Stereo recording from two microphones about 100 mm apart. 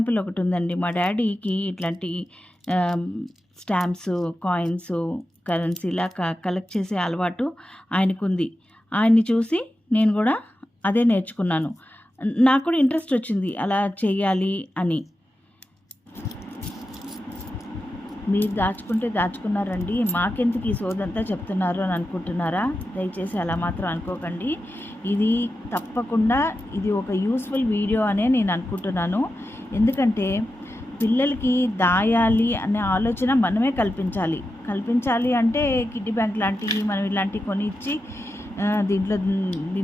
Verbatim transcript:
Example ఒకటి ఉందండి. మా డాడీకి ఇట్లాంటి స్టాంప్స్, కాయిన్స్, కరెన్సీ ఇలా కలెక్ట్ చేసే అలవాటు ఆయనకుంది. ఆయన్ని చూసి నేను కూడా అదే నేర్చుకున్నాను. నాకు కూడా ఇంట్రెస్ట్ వచ్చింది అలా చేయాలి అని. మీరు దాచుకుంటే దాచుకున్నారండి, మాకెందుకు ఈ సోదంతా చెప్తున్నారు అని అనుకుంటున్నారా? దయచేసి అలా మాత్రం అనుకోకండి. ఇది తప్పకుండా ఇది ఒక యూస్ఫుల్ వీడియో అనే నేను అనుకుంటున్నాను. ఎందుకంటే పిల్లలకి దాయాలి అనే ఆలోచన మనమే కల్పించాలి. కల్పించాలి అంటే కిడ్డీ బ్యాంక్ లాంటివి మనం ఇలాంటివి కొని ఇచ్చి దీంట్లో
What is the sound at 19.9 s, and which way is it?
A woman's voice, 20° left (ahead or behind).